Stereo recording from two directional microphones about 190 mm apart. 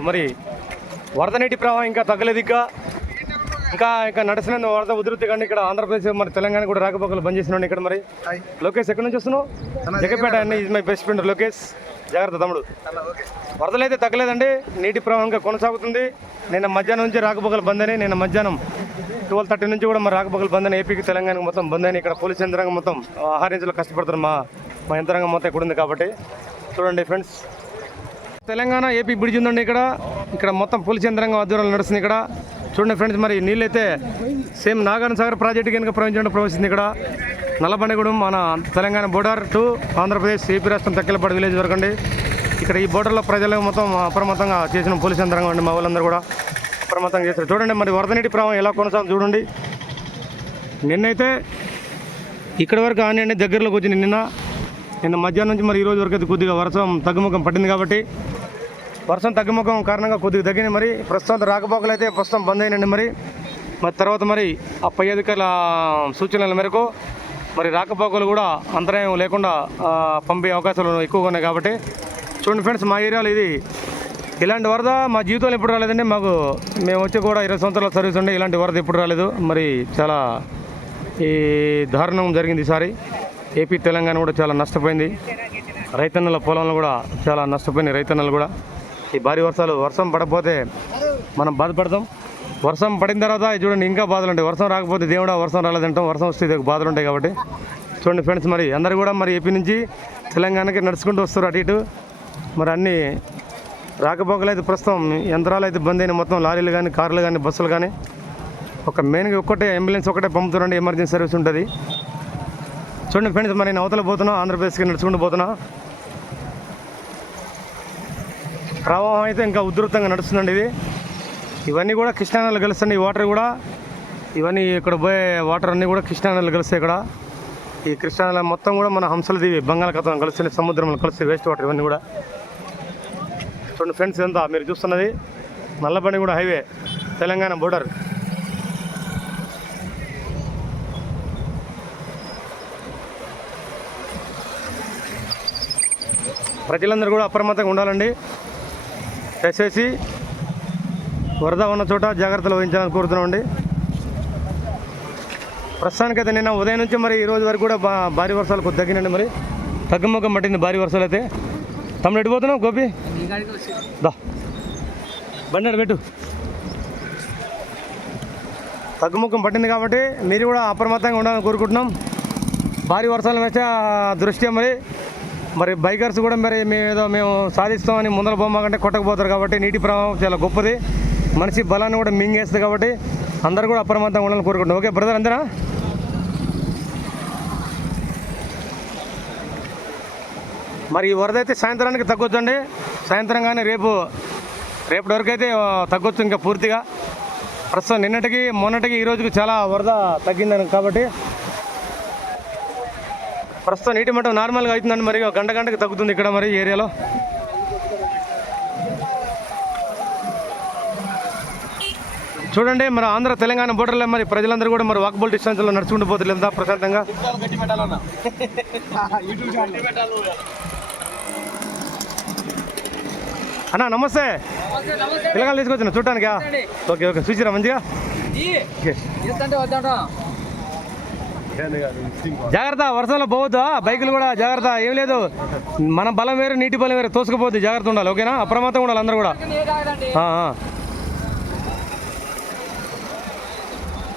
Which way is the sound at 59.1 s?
5° left (ahead or behind).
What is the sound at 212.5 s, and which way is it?
Speech, 5° left (ahead or behind).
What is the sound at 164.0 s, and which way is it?
Speech, 5° right (ahead or behind).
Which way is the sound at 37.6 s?
5° left (ahead or behind).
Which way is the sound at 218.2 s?
15° left (ahead or behind).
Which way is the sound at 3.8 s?
Centre (ahead or behind).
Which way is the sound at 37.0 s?
60° left (ahead or behind).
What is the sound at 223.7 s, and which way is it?
A man's voice, 10° left (ahead or behind).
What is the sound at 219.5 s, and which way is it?
Speech, 50° left (ahead or behind).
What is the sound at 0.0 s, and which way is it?
Speech, 5° left (ahead or behind).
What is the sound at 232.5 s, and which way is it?
A man's voice, 5° left (ahead or behind).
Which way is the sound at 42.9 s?
5° left (ahead or behind).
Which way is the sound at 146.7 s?
5° left (ahead or behind).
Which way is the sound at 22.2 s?
5° right (ahead or behind).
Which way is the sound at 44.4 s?
5° left (ahead or behind).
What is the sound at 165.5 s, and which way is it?
Speech, 30° left (ahead or behind).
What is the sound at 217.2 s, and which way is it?
Speech, 30° left (ahead or behind).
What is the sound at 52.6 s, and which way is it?
Speech, 5° right (ahead or behind).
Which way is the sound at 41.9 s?
60° left (ahead or behind).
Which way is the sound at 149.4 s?
10° left (ahead or behind).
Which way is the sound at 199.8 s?
15° right (ahead or behind).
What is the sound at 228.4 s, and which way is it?
Speech, 40° left (ahead or behind).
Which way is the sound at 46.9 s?
10° left (ahead or behind).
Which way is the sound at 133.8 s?
Centre (ahead or behind).